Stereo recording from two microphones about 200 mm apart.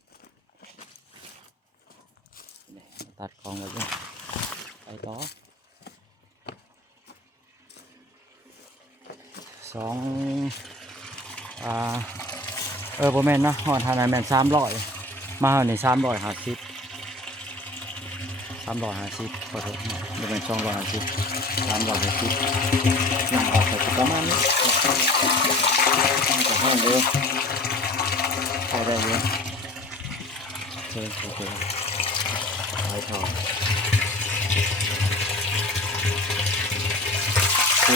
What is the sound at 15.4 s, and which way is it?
Speech, 15° right (ahead or behind).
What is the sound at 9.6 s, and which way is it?
Speech, 10° right (ahead or behind).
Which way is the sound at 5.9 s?
55° left (ahead or behind).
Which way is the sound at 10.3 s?
Centre (ahead or behind).